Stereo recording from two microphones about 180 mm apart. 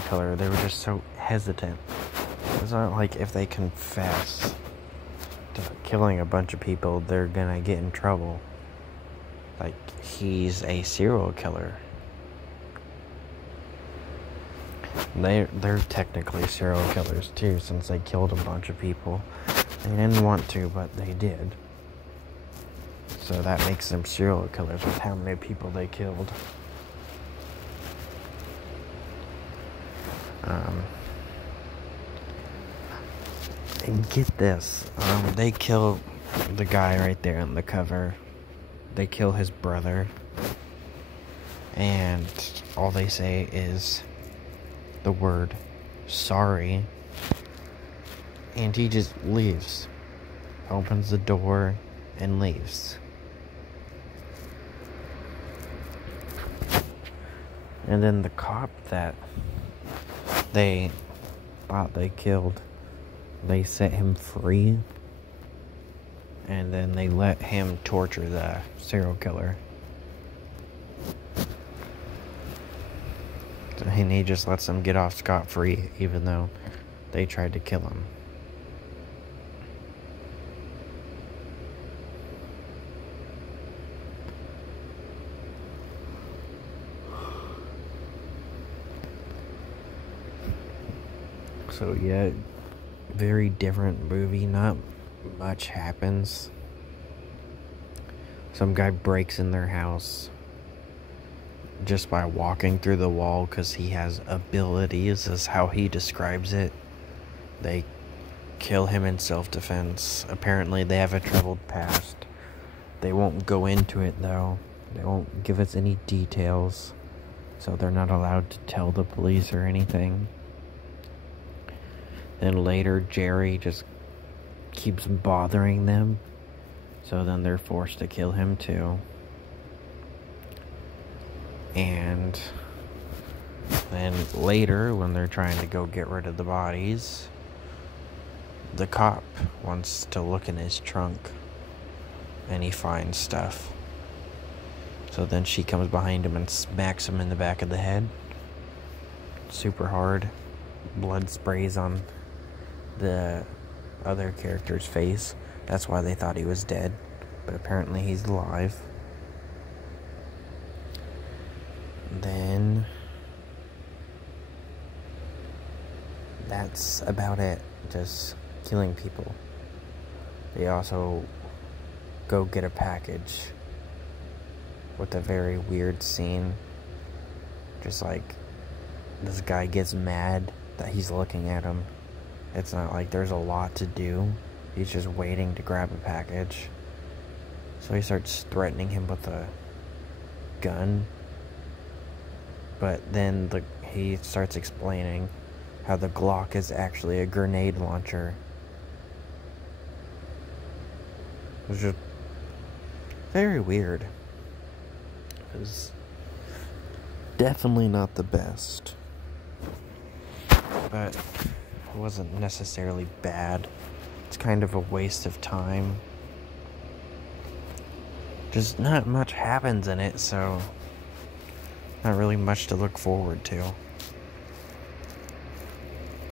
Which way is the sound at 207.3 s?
15° left (ahead or behind).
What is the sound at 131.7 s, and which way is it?
Speech, centre (ahead or behind).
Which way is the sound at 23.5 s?
15° right (ahead or behind).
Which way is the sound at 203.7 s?
Centre (ahead or behind).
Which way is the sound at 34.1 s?
5° right (ahead or behind).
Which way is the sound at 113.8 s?
10° right (ahead or behind).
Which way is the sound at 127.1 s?
5° right (ahead or behind).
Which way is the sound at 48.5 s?
20° left (ahead or behind).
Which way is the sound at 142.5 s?
5° left (ahead or behind).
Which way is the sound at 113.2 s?
5° left (ahead or behind).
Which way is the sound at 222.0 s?
Centre (ahead or behind).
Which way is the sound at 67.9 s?
5° right (ahead or behind).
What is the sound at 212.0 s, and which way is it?
Speech, centre (ahead or behind).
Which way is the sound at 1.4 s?
10° right (ahead or behind).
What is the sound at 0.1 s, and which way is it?
Speech, centre (ahead or behind).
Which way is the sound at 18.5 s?
5° right (ahead or behind).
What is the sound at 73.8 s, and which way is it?
Speech, 10° left (ahead or behind).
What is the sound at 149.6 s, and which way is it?
Speech, 5° left (ahead or behind).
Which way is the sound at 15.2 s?
Centre (ahead or behind).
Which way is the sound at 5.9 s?
10° left (ahead or behind).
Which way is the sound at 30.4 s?
5° right (ahead or behind).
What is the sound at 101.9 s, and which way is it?
Speech, centre (ahead or behind).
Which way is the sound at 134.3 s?
5° right (ahead or behind).